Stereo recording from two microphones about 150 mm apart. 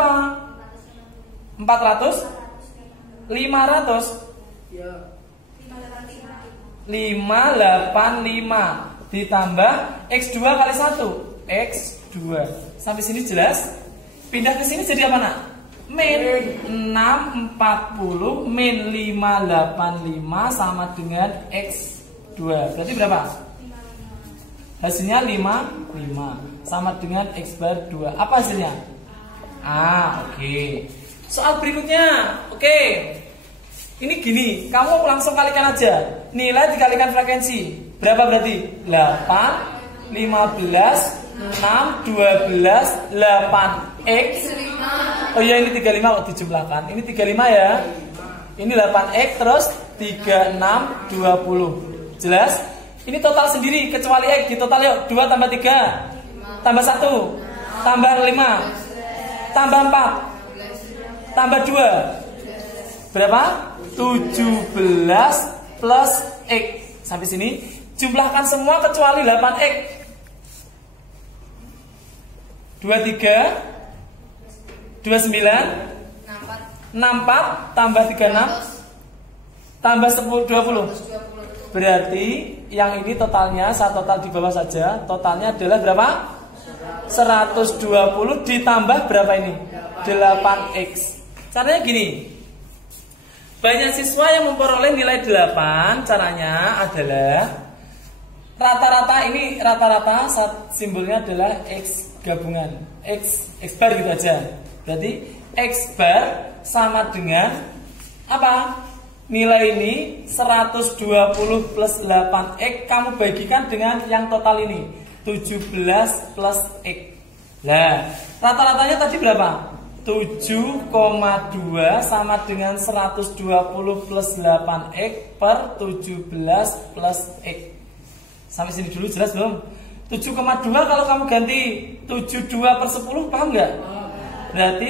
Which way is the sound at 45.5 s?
50° left (ahead or behind).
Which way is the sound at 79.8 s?
35° left (ahead or behind).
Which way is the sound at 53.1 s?
35° left (ahead or behind).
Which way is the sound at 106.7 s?
70° left (ahead or behind).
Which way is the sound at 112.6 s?
60° left (ahead or behind).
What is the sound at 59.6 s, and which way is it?
A woman's voice, 40° left (ahead or behind).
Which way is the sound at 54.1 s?
45° left (ahead or behind).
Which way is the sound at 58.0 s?
50° left (ahead or behind).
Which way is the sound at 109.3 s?
55° left (ahead or behind).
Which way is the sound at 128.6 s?
80° left.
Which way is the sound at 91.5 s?
80° left.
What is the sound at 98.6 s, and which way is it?
A woman's voice, 75° left (ahead or behind).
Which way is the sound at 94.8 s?
90° left.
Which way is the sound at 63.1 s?
30° left (ahead or behind).